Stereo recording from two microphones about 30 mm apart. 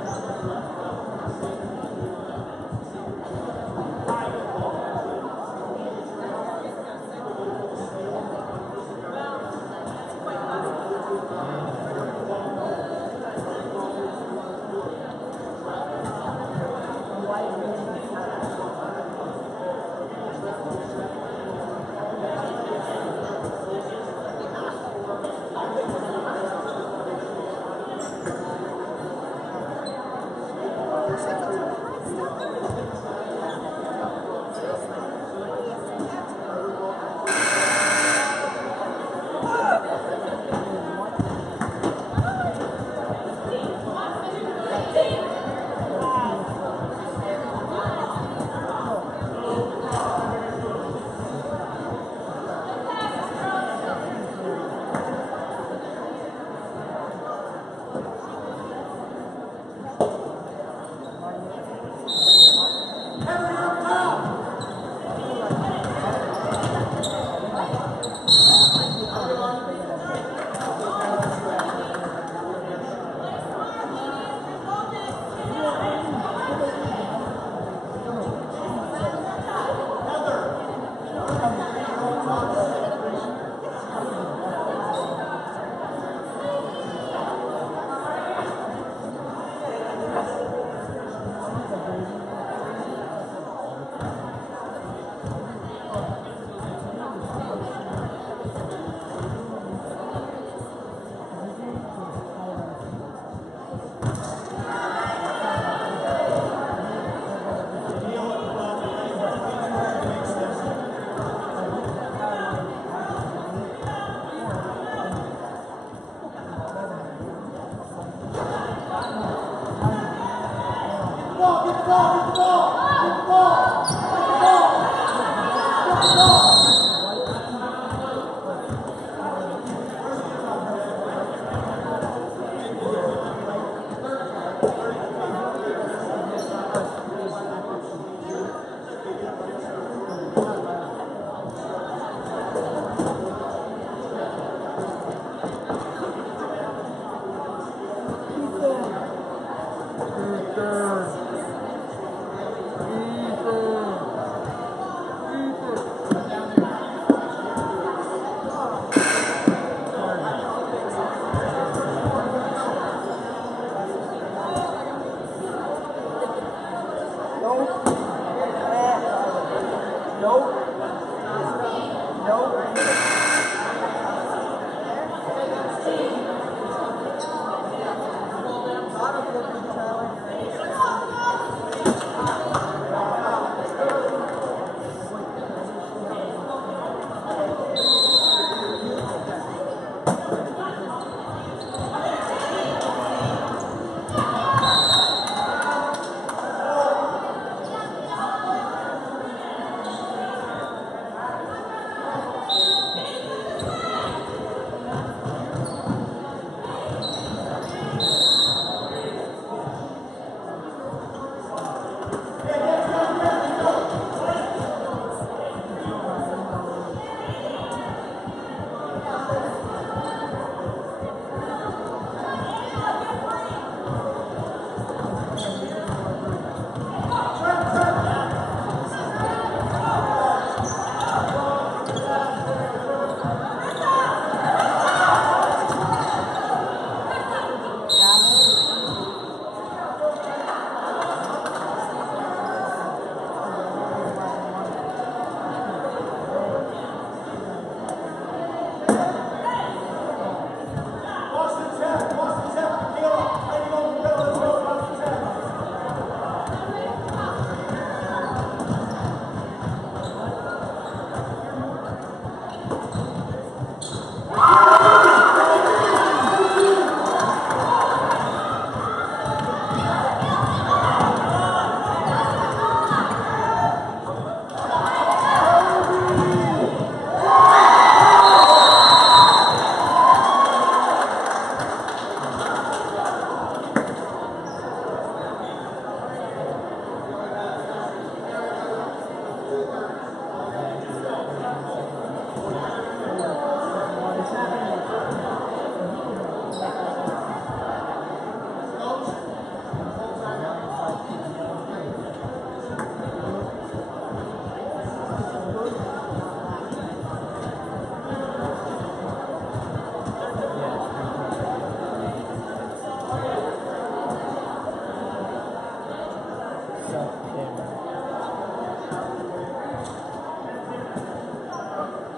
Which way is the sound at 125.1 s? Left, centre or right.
Centre.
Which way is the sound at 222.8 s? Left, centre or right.
Centre.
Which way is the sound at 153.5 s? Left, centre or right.
Right.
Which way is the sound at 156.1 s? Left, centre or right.
Right.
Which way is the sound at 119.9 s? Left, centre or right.
Centre.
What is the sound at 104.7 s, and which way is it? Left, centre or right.
Music, centre.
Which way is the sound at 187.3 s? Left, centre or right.
Centre.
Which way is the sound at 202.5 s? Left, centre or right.
Centre.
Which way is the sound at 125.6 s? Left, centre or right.
Centre.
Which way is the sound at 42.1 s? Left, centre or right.
Centre.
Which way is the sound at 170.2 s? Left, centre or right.
Centre.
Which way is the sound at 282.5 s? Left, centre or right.
Centre.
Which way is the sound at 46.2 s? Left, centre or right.
Centre.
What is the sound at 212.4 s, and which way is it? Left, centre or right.
Music, centre.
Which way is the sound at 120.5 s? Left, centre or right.
Centre.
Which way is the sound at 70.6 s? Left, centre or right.
Centre.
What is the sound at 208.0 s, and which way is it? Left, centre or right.
Basketball bounce, centre.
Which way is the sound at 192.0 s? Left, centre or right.
Centre.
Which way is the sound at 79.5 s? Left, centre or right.
Centre.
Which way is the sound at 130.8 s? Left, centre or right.
Centre.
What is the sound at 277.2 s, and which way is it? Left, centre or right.
Crowd, centre.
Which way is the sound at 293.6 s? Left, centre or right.
Centre.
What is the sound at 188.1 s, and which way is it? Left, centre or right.
Basketball bounce, centre.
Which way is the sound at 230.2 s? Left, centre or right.
Centre.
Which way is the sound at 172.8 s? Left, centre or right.
Centre.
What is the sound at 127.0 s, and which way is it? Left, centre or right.
Basketball bounce, centre.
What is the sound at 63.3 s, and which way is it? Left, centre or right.
Choir, centre.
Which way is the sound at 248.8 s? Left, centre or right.
Centre.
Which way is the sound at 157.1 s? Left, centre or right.
Centre.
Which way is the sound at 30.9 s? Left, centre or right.
Centre.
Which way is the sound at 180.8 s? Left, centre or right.
Centre.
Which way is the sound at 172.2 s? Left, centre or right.
Centre.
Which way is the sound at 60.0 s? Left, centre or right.
Centre.